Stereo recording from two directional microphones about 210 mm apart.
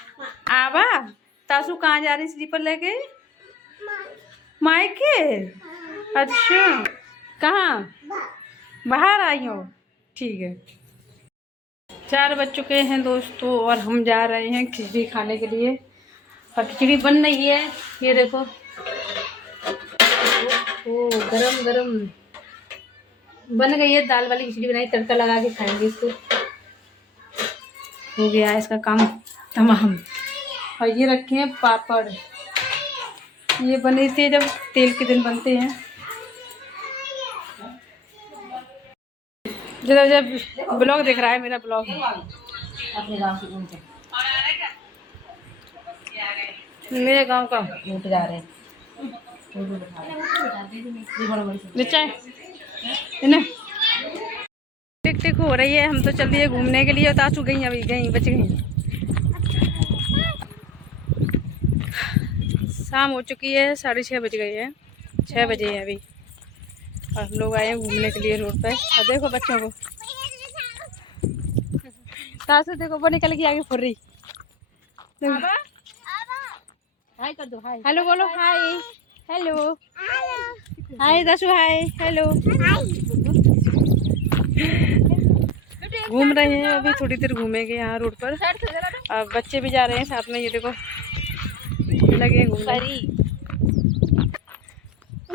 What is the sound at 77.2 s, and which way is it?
A woman's voice, 35° left (ahead or behind).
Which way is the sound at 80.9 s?
35° left (ahead or behind).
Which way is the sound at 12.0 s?
5° right (ahead or behind).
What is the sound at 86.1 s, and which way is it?
Speech, centre (ahead or behind).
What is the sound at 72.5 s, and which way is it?
Speech, 15° left (ahead or behind).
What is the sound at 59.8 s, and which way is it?
Clip-clop, 10° right (ahead or behind).